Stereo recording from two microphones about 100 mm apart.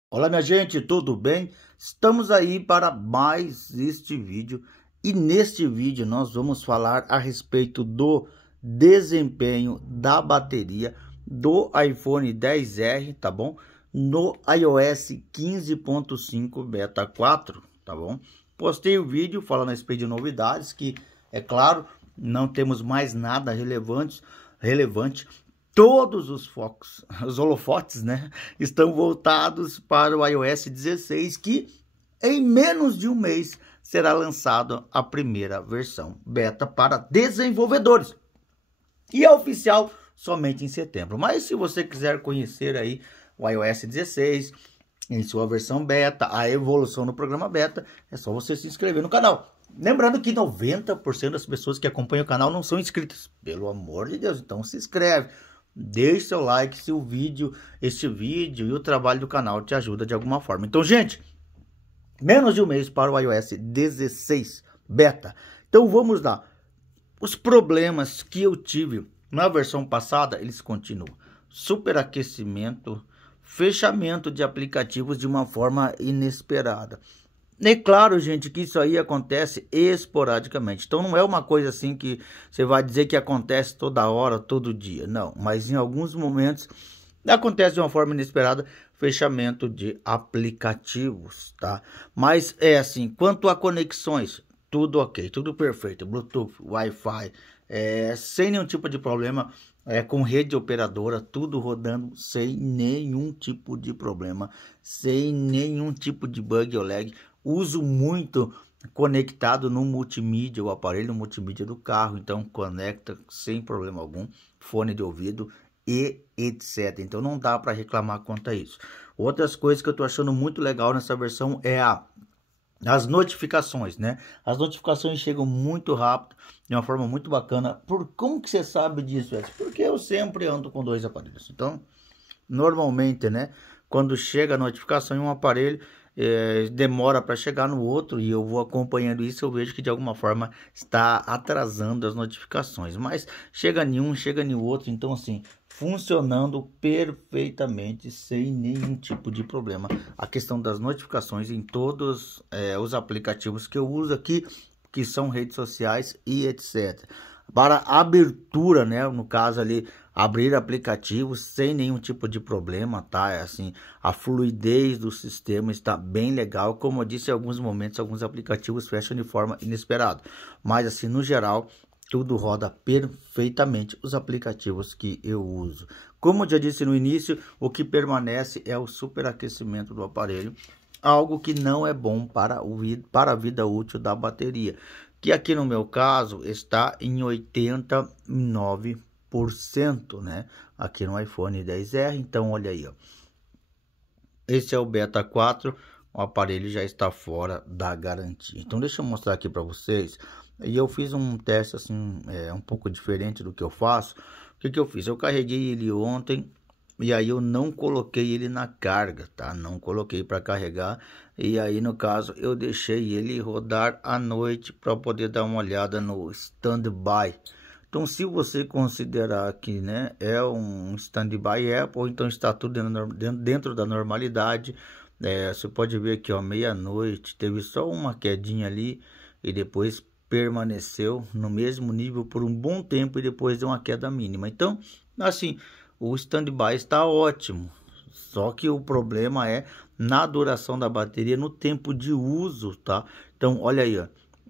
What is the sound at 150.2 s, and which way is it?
Speech, 35° right (ahead or behind).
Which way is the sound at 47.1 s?
25° right (ahead or behind).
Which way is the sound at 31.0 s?
25° right (ahead or behind).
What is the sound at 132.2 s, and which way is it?
Speech, 35° right (ahead or behind).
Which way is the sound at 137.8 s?
50° right (ahead or behind).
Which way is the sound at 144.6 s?
65° right (ahead or behind).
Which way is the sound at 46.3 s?
25° right (ahead or behind).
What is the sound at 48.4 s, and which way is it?
Speech, 55° right (ahead or behind).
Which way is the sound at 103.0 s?
90° right.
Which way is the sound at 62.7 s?
15° right (ahead or behind).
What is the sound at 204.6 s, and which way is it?
Speech, 10° right (ahead or behind).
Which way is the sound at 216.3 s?
30° right (ahead or behind).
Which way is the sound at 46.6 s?
45° right (ahead or behind).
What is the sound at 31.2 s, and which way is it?
A woman's voice, 40° right (ahead or behind).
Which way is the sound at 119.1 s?
30° left (ahead or behind).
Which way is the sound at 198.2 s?
50° right (ahead or behind).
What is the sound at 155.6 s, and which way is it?
Speech, 30° right (ahead or behind).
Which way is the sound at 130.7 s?
70° right (ahead or behind).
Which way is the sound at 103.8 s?
40° right (ahead or behind).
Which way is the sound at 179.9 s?
20° right (ahead or behind).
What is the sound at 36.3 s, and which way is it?
Speech, 40° left (ahead or behind).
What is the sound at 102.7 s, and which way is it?
Speech, 55° right (ahead or behind).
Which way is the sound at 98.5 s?
20° right (ahead or behind).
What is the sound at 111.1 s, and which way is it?
Speech, 30° right (ahead or behind).